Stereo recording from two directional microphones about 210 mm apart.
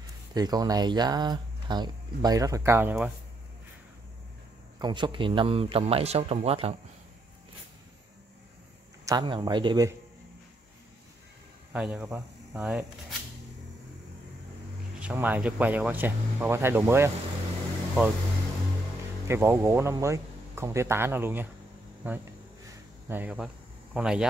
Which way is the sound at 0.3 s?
20° right (ahead or behind).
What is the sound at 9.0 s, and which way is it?
Speech, 20° right (ahead or behind).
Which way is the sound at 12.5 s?
5° right (ahead or behind).